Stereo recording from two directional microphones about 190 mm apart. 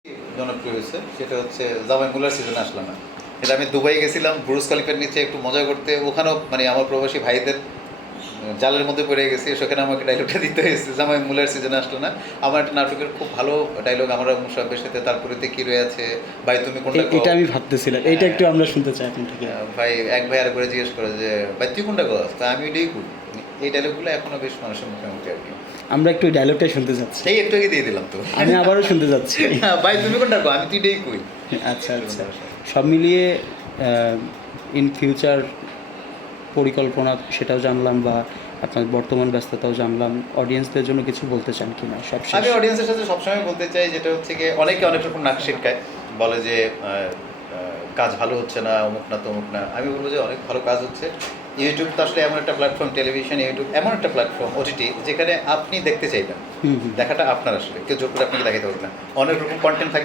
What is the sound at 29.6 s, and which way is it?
A man's voice, 5° left (ahead or behind).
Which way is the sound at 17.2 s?
60° left (ahead or behind).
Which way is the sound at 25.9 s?
60° left (ahead or behind).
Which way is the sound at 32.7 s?
60° left (ahead or behind).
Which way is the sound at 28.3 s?
55° left (ahead or behind).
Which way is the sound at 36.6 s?
65° left (ahead or behind).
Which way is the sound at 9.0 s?
5° left (ahead or behind).